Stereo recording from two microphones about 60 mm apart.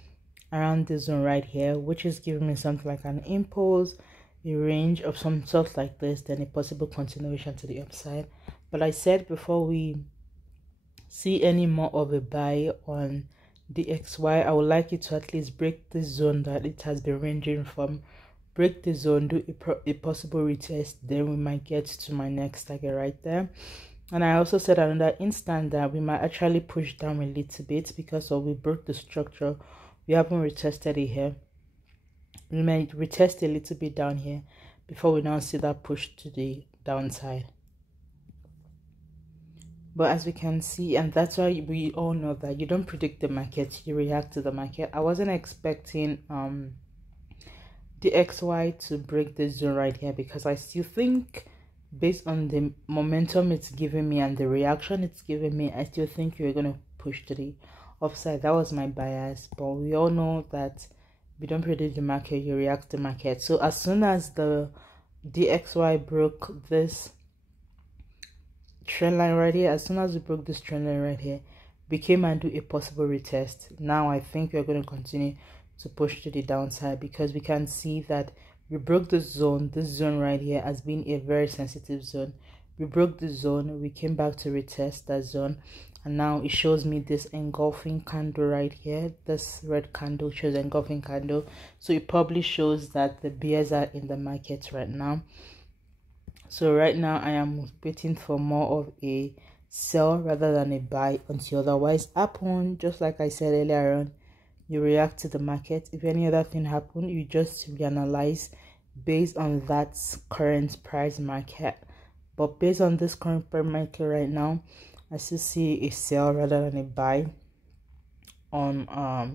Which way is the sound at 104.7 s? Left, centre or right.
Right.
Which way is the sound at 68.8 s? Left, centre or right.
Right.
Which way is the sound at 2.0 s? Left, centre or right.
Right.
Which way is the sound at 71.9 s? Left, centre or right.
Right.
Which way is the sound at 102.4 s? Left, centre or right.
Right.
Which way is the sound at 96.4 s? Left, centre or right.
Right.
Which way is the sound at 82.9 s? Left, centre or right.
Right.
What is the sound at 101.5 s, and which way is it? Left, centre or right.
Speech, right.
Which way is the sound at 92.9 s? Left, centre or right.
Centre.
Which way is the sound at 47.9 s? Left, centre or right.
Right.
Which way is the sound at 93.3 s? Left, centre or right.
Right.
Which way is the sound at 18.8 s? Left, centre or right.
Centre.